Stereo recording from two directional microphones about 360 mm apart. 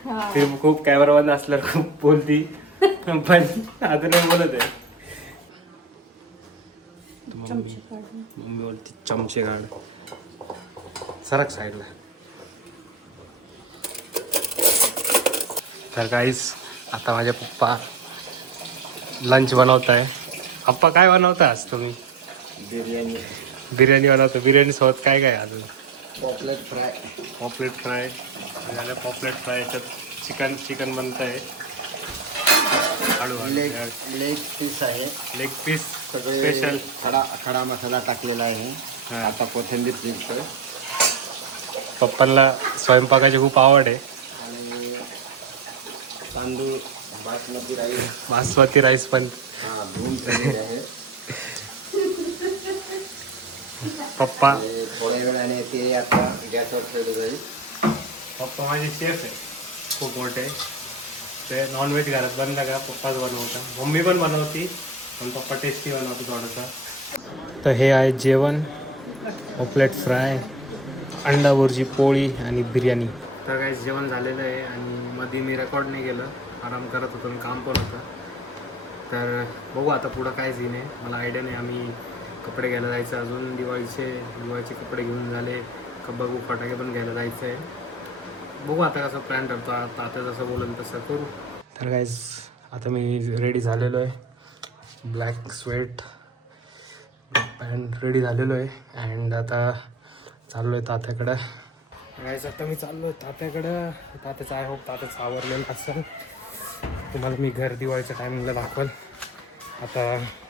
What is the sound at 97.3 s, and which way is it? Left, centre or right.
Speech, centre.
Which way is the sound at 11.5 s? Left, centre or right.
Centre.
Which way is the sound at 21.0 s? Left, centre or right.
Right.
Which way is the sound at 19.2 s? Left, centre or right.
Centre.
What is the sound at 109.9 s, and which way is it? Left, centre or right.
Speech, centre.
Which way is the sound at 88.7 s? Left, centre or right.
Right.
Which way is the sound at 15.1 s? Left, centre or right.
Centre.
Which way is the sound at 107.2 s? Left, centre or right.
Centre.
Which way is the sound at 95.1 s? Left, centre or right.
Centre.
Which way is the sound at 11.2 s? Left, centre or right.
Centre.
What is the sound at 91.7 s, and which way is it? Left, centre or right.
Speech, centre.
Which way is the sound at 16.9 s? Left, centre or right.
Centre.